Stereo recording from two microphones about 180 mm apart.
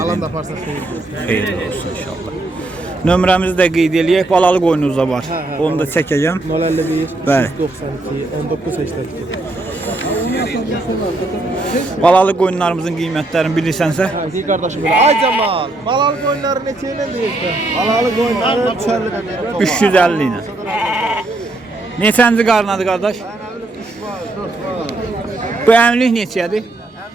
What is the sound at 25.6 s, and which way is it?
A man's voice, 10° left (ahead or behind).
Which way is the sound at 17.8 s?
15° right (ahead or behind).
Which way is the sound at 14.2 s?
45° right (ahead or behind).